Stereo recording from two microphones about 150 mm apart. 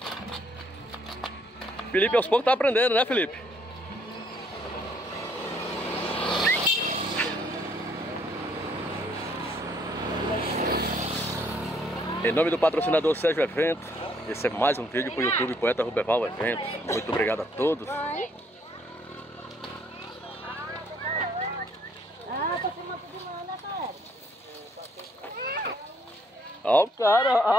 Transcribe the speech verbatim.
Felipe aos poucos tá aprendendo, né, Felipe? Em nome do patrocinador Sérgio Evento, esse é mais um vídeo para o YouTube Poeta Ruberval Evento. Muito obrigado a todos. Ó o cara, ó.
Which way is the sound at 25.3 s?
90° right.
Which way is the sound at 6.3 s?
10° left (ahead or behind).